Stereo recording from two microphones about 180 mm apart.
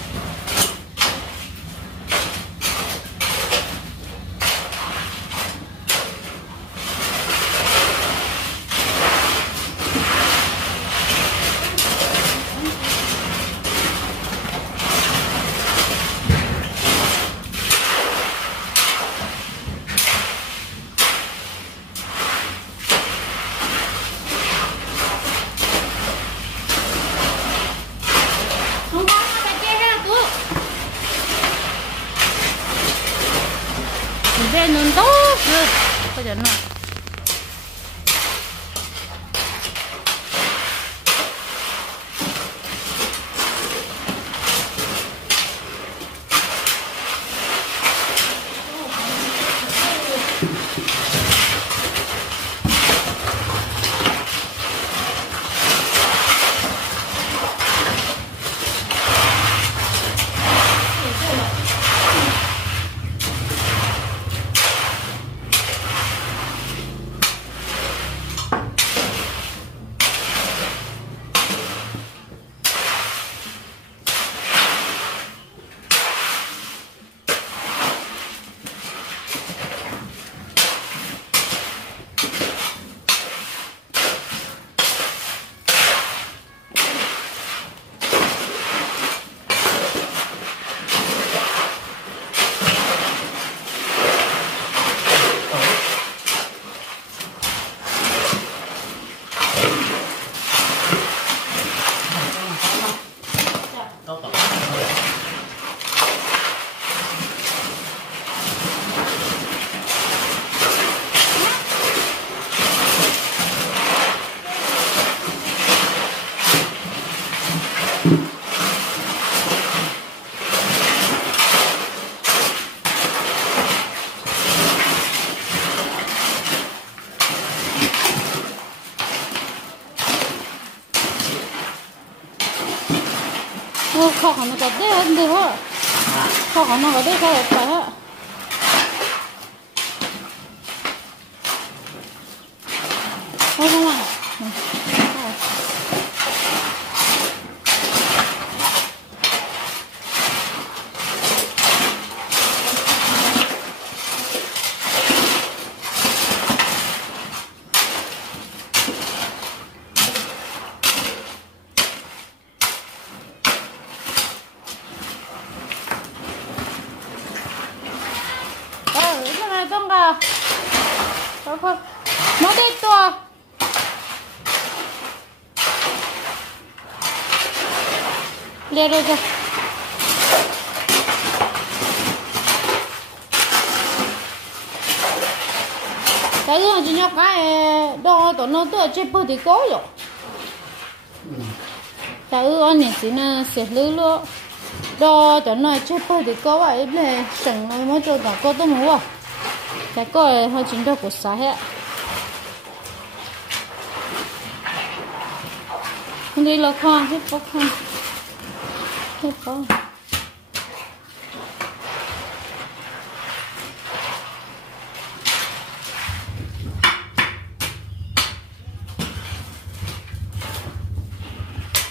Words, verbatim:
이제는 더 그, 그잖아. kho khả nó có đấy hơn được hả? Kho khả nó có đấy kho phải hả? Thôi không à? tonga papa no detto le reso cái gì chỉ nhóc cái đó tụi nó tự chơi bơi thì có rồi tại ư anh này chỉ là sẽ lưới luôn đó tụi nó chơi bơi thì có vậy để sẵn rồi mới cho tụi có tôi mua cái coi hơi chính đâu của xã hết không đi là khoan hết bốc khoan hết bốc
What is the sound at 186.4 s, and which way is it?
Speech, 35° right (ahead or behind).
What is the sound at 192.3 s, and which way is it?
Speech, 40° right (ahead or behind).